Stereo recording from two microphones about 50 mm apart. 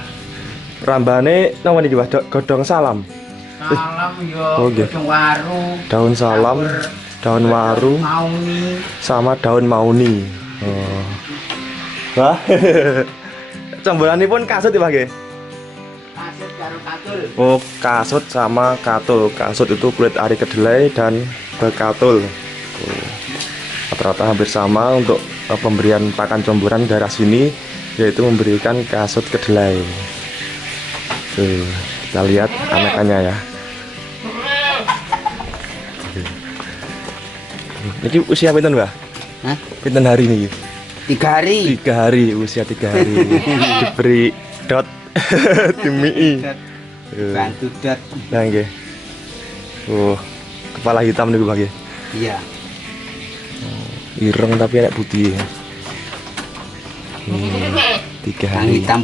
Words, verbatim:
Rambane nang ndi Pak? Godhong salam. Salam yo. Godhong waru. Daun salam, daun waru, mauni sama daun mauni. Oh. Wah. Campuranipun kasut Pak nggih? Kasut karo katul. Oh, kasut sama katul. Kasut itu kulit ari kedelai dan bekatul. Rata-rata hampir sama untuk pemberian pakan campuran daerah sini, yaitu memberikan kasut kedelai. Tuh, kita lihat anakannya ya. Ini usia pinten Mbah? Hah? Pinten hari ini? Tiga hari. Tiga hari, usia tiga hari. Diberi dot demi bantu dot. Nah, nggih. Oh, kepala hitam niku Pak nggih. Iya. Oh, ireng tapi enak putih. Hmm, tiga hari. Hitam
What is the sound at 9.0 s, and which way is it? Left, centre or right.
Speech, centre.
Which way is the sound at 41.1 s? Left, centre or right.
Left.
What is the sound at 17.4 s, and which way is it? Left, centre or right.
Speech, centre.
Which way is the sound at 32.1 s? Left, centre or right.
Centre.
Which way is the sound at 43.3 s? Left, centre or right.
Centre.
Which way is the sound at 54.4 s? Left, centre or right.
Centre.